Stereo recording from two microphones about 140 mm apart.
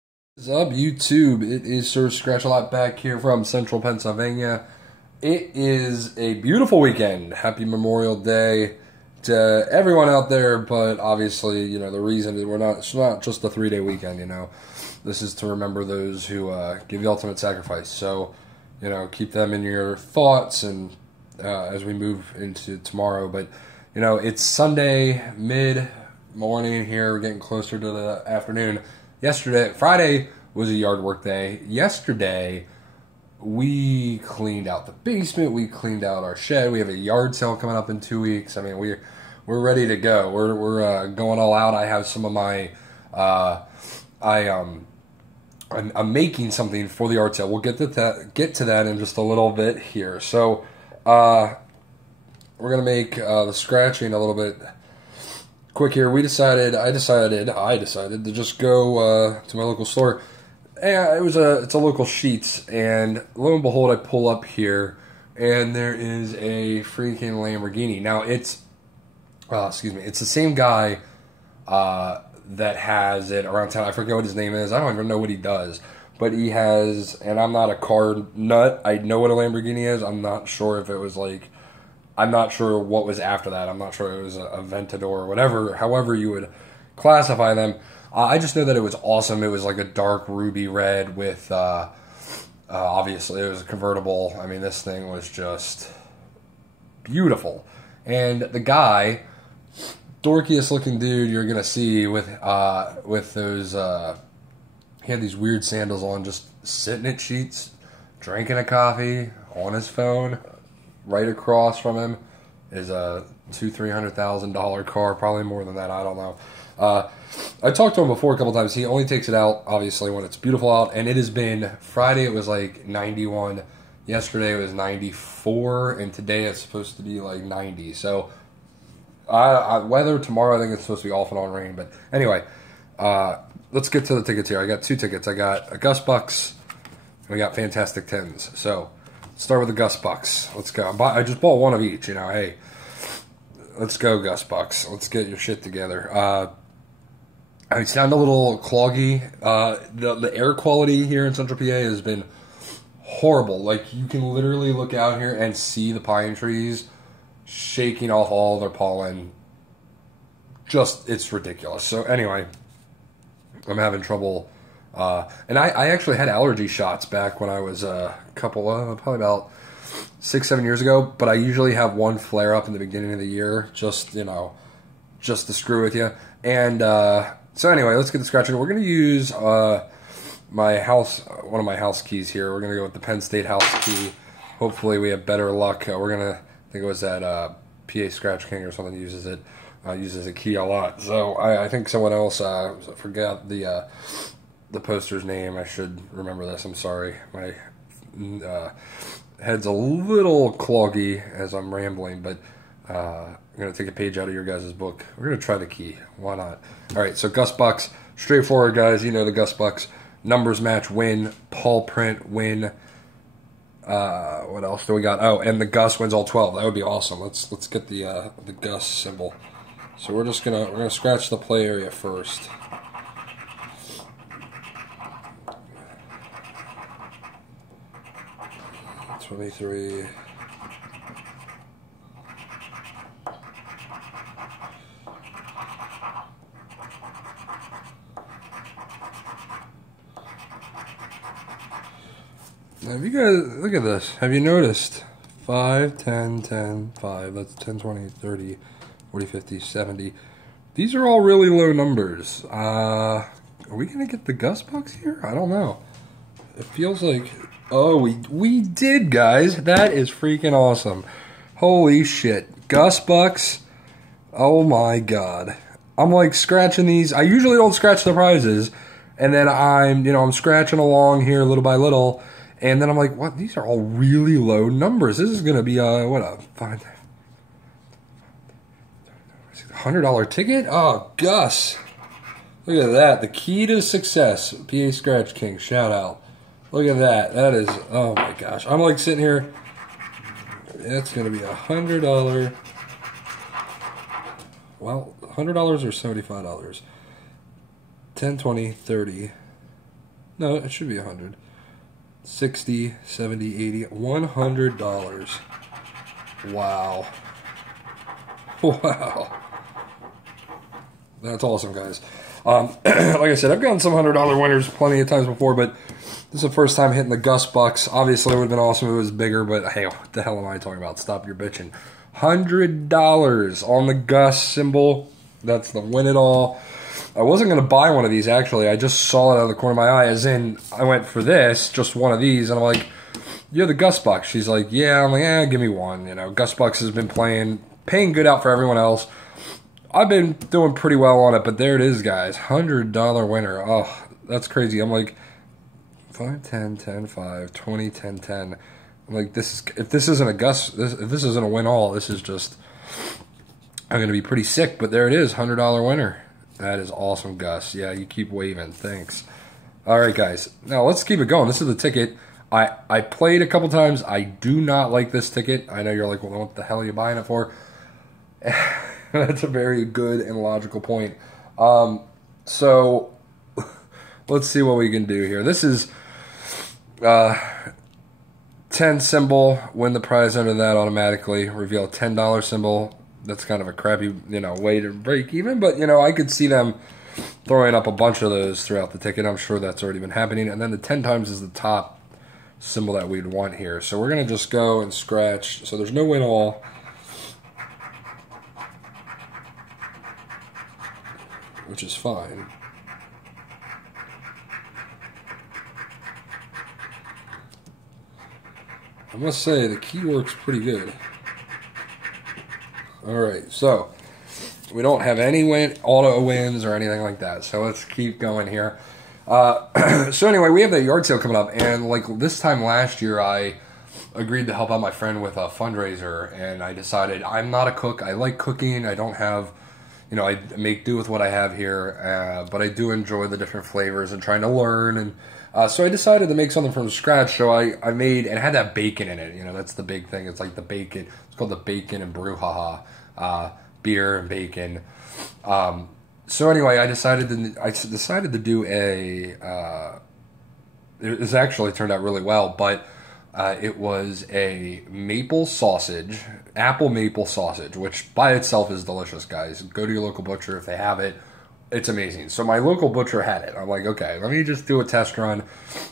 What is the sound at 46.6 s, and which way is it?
Speech, 15° right (ahead or behind).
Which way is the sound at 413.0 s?
40° right (ahead or behind).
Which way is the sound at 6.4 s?
25° right (ahead or behind).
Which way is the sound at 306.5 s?
50° right (ahead or behind).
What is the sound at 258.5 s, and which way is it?
Speech, 25° right (ahead or behind).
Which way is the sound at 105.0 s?
35° right (ahead or behind).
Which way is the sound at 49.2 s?
10° right (ahead or behind).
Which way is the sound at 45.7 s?
25° right (ahead or behind).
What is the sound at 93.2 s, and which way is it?
Speech, 20° right (ahead or behind).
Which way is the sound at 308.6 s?
50° right (ahead or behind).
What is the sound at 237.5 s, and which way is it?
Scratch, 55° right (ahead or behind).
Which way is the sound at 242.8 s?
30° right (ahead or behind).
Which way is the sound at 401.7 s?
50° right (ahead or behind).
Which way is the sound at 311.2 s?
50° right (ahead or behind).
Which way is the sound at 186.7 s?
15° right (ahead or behind).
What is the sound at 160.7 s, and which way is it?
Speech, 20° right (ahead or behind).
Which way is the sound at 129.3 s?
25° right (ahead or behind).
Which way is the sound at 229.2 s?
50° right (ahead or behind).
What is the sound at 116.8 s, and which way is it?
Speech, 25° right (ahead or behind).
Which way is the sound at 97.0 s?
20° right (ahead or behind).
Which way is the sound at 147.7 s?
20° right (ahead or behind).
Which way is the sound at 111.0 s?
15° right (ahead or behind).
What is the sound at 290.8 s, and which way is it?
Speech, 50° right (ahead or behind).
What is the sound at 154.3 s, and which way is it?
Speech, 35° right (ahead or behind).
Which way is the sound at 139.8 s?
15° right (ahead or behind).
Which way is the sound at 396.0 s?
50° right (ahead or behind).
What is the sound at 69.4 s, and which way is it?
Speech, 30° right (ahead or behind).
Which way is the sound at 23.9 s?
20° right (ahead or behind).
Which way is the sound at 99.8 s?
35° right (ahead or behind).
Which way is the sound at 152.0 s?
25° right (ahead or behind).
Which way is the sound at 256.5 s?
50° right (ahead or behind).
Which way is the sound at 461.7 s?
10° right (ahead or behind).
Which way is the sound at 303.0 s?
50° right (ahead or behind).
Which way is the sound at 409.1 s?
45° right (ahead or behind).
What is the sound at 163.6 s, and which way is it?
Speech, 20° right (ahead or behind).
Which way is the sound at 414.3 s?
5° left (ahead or behind).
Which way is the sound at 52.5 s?
30° right (ahead or behind).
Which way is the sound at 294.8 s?
50° right (ahead or behind).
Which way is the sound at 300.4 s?
50° right (ahead or behind).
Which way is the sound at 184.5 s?
20° right (ahead or behind).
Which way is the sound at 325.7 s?
30° right (ahead or behind).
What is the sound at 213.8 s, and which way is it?
Speech, 20° right (ahead or behind).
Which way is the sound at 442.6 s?
20° right (ahead or behind).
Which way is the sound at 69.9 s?
20° right (ahead or behind).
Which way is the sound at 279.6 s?
20° right (ahead or behind).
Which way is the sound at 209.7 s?
20° right (ahead or behind).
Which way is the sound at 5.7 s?
55° right (ahead or behind).